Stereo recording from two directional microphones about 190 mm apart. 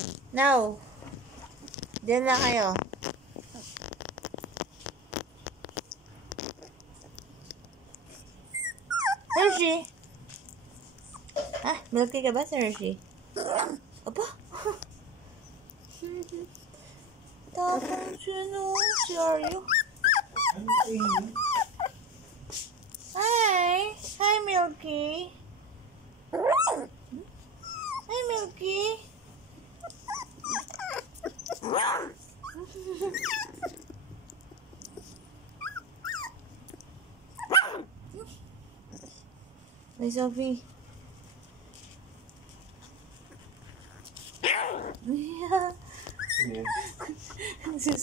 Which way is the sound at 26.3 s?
15° right (ahead or behind).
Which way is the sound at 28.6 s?
35° right (ahead or behind).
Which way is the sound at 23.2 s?
35° right (ahead or behind).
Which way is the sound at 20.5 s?
15° left (ahead or behind).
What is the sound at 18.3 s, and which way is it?
Speech, 25° right (ahead or behind).